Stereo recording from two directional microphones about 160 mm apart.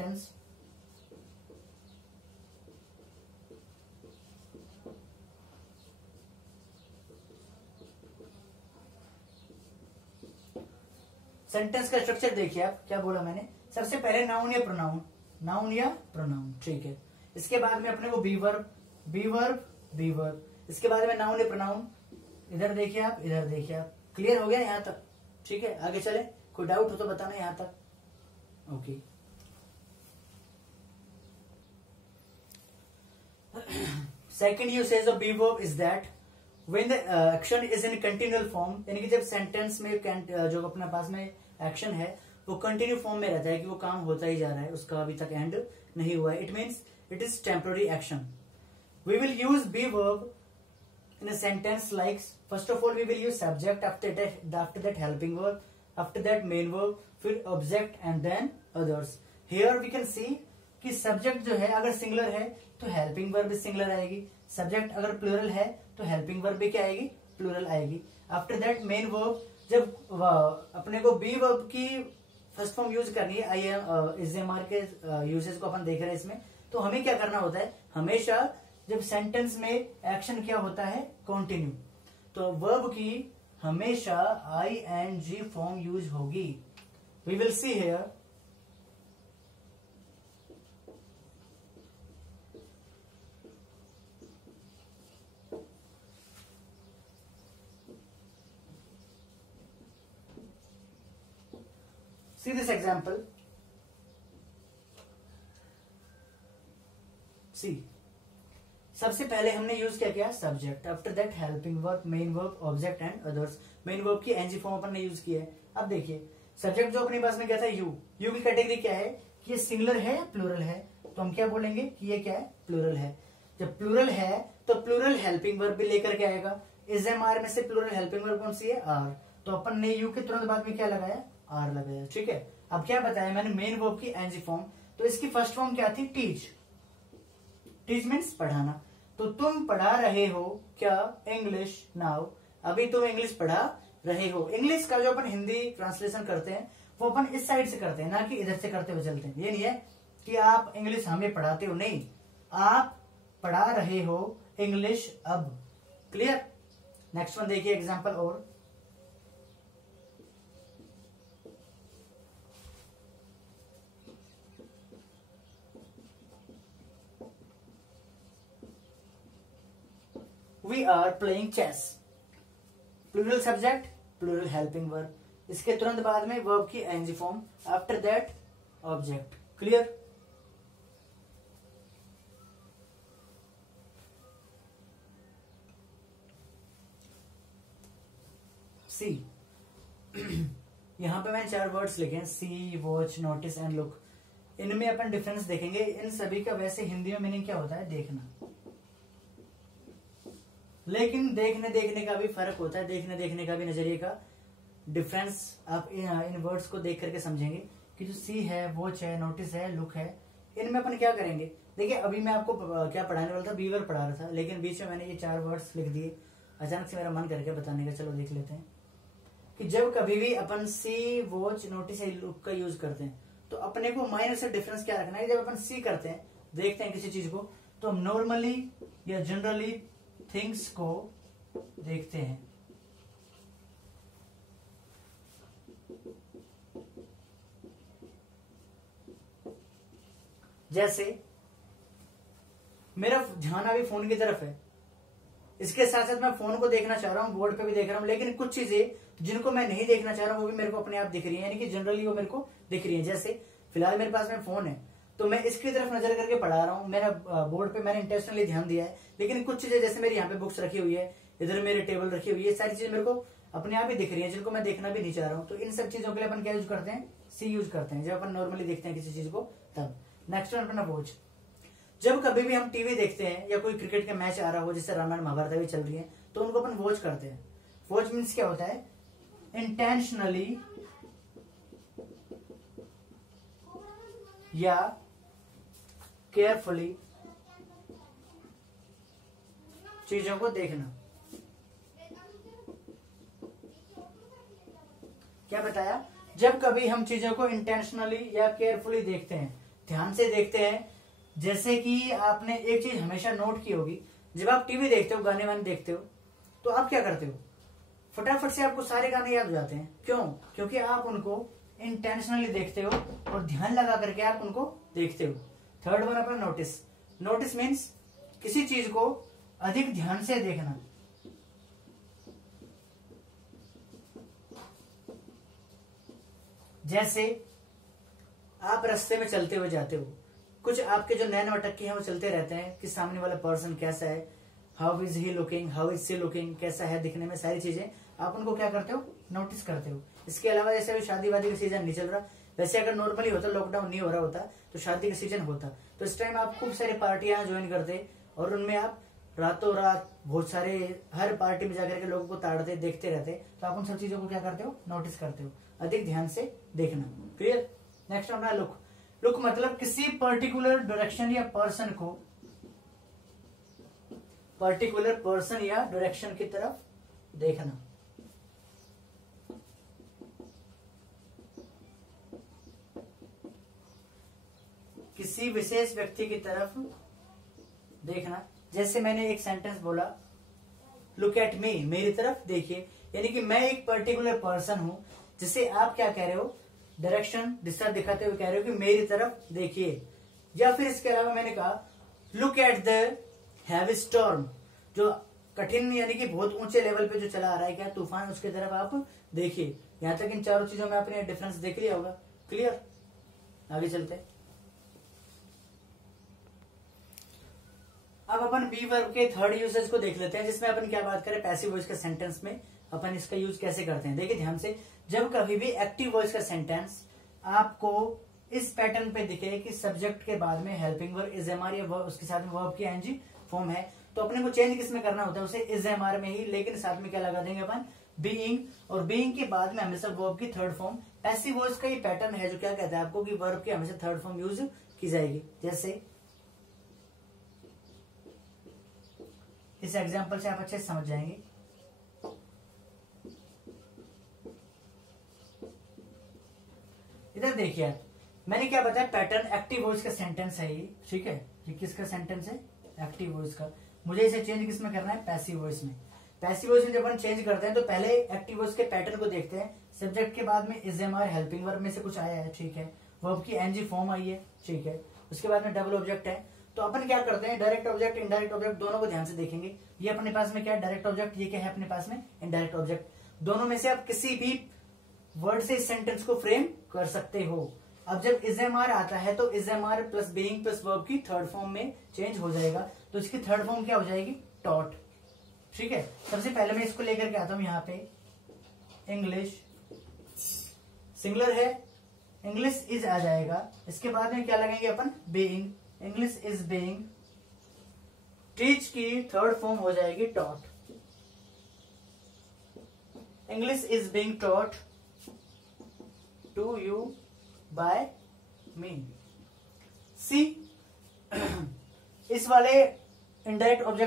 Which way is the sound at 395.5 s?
15° left (ahead or behind).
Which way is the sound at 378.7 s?
20° right (ahead or behind).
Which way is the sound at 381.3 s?
20° left (ahead or behind).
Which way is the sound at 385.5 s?
10° left (ahead or behind).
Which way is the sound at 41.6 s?
15° left (ahead or behind).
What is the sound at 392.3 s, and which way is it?
Speech, 15° left (ahead or behind).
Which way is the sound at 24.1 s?
15° left (ahead or behind).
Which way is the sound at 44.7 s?
20° left (ahead or behind).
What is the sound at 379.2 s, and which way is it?
A woman's voice, centre (ahead or behind).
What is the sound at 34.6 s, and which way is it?
Speech, 15° left (ahead or behind).